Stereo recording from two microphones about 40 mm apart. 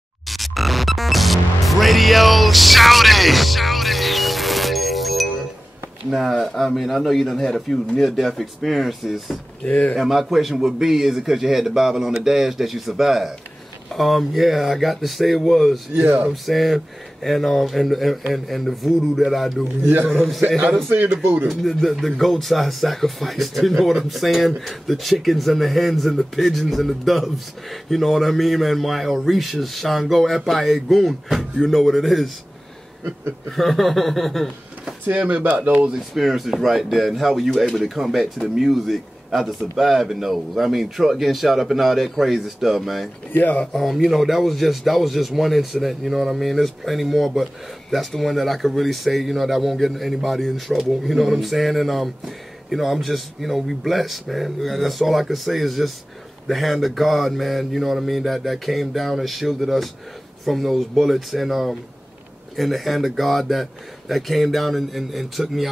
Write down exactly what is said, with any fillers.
Radio Shout It. Now, I mean, I know you done had a few near-death experiences. Yeah. And my question would be, is it because you had the Bible on the dash that you survived? Um, yeah, I got to say it was. You yeah. know what I'm saying? And um and and and the voodoo that I do. You yeah. know what I'm saying? I done seen the voodoo. The, the, the goats I sacrificed, you know what I'm saying? The chickens and the hens and the pigeons and the doves. You know what I mean, man? My Orishas, Shango, Epai, Egun. You know what it is. Tell me about those experiences right there, and how were you able to come back to the music after surviving those? I mean, truck getting shot up and all that crazy stuff, man. Yeah, um, you know, that was just that was just one incident, you know what I mean? There's plenty more, but that's the one that I could really say, you know, that won't get anybody in trouble, you know mm-hmm. what I'm saying? And, um, you know, I'm just, you know, we blessed, man. That's all I could say is just the hand of God, man, you know what I mean, that, that came down and shielded us from those bullets, and, um, and the hand of God that, that came down and, and, and took me out.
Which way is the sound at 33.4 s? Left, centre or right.
Centre.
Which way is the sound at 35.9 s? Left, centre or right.
Centre.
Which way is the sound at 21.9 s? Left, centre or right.
Centre.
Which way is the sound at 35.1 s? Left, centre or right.
Right.